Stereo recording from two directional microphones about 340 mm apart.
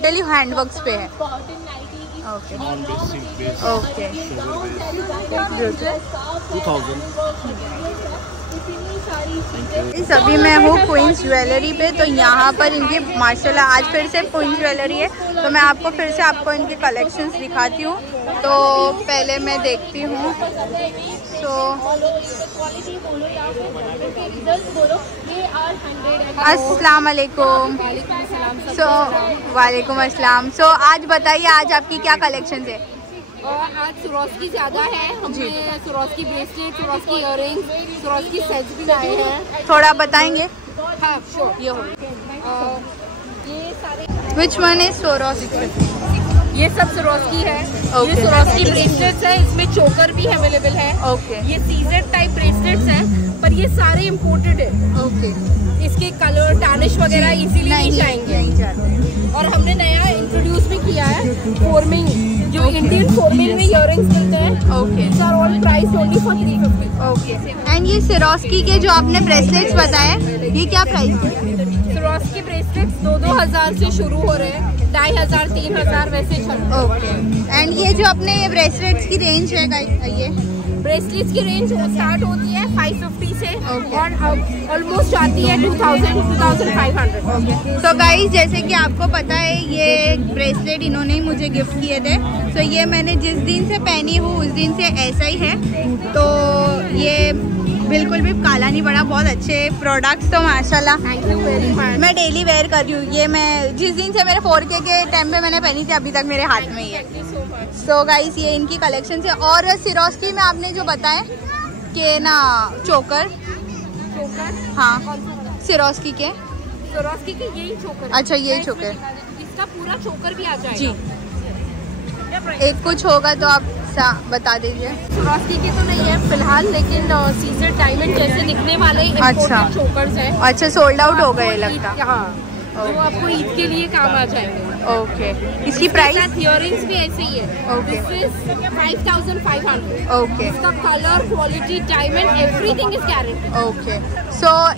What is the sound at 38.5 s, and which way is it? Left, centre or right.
A woman's voice, centre.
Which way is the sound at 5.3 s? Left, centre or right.
Centre.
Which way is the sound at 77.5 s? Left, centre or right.
Centre.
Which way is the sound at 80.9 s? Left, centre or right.
Centre.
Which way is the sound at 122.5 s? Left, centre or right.
Centre.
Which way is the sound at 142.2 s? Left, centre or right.
Right.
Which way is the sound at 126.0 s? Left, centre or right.
Centre.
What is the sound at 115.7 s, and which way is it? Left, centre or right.
Speech, centre.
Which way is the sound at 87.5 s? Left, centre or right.
Centre.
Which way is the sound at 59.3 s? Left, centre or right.
Right.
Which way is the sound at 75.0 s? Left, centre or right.
Centre.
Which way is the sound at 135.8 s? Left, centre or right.
Centre.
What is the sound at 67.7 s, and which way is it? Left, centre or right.
A woman's voice, centre.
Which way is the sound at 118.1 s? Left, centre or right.
Centre.